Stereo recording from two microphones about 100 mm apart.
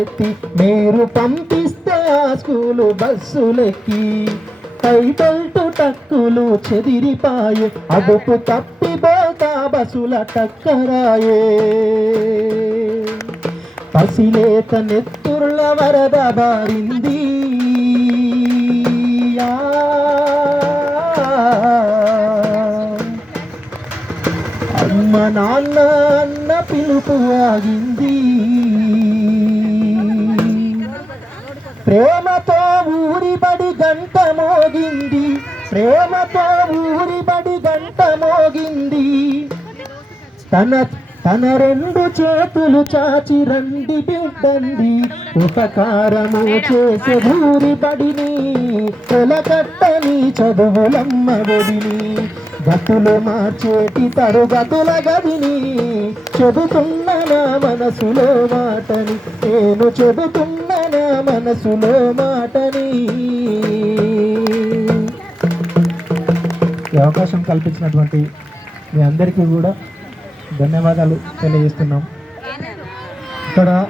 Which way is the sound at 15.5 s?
20° left (ahead or behind).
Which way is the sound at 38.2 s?
10° right (ahead or behind).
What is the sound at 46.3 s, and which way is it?
Speech, 20° left (ahead or behind).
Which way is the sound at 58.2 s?
5° left (ahead or behind).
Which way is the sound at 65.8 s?
15° right (ahead or behind).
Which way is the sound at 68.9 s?
20° right (ahead or behind).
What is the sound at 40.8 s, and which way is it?
A man's voice, 40° right (ahead or behind).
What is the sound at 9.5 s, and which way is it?
Speech, centre (ahead or behind).